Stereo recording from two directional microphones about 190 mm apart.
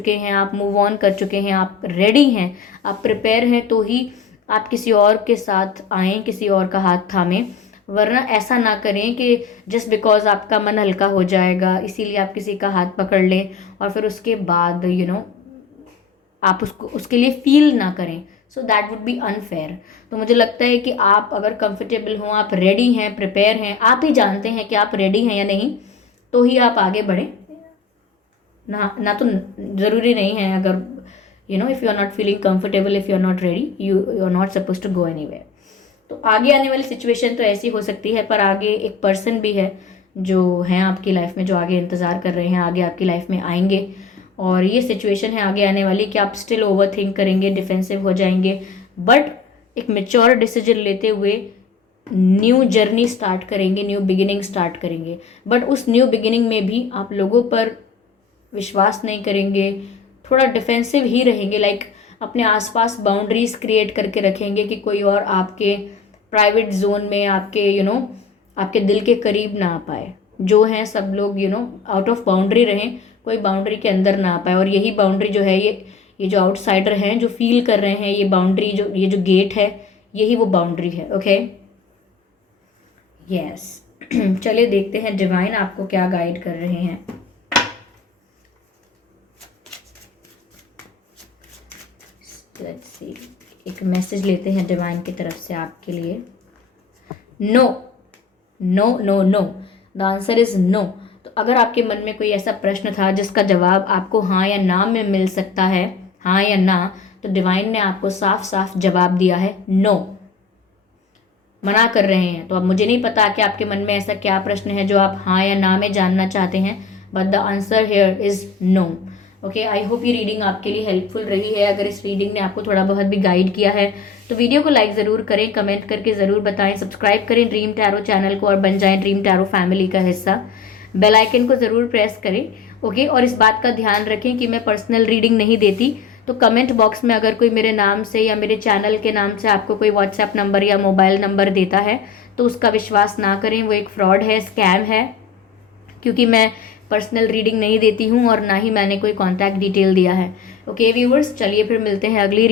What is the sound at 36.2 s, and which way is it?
Speech, 45° left (ahead or behind).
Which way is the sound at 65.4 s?
35° left (ahead or behind).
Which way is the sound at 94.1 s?
45° left (ahead or behind).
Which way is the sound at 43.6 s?
40° left (ahead or behind).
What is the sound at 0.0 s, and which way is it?
A woman's voice, 40° left (ahead or behind).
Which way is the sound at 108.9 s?
40° left (ahead or behind).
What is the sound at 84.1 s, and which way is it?
A woman's voice, 40° left (ahead or behind).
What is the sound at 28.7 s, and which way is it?
Speech, 45° left (ahead or behind).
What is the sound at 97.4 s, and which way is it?
Speech, 45° left (ahead or behind).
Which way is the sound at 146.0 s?
50° left (ahead or behind).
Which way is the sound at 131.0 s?
50° left (ahead or behind).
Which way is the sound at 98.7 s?
45° left (ahead or behind).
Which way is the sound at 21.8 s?
40° left (ahead or behind).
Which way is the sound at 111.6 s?
40° left (ahead or behind).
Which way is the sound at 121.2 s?
20° left (ahead or behind).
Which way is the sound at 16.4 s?
45° left (ahead or behind).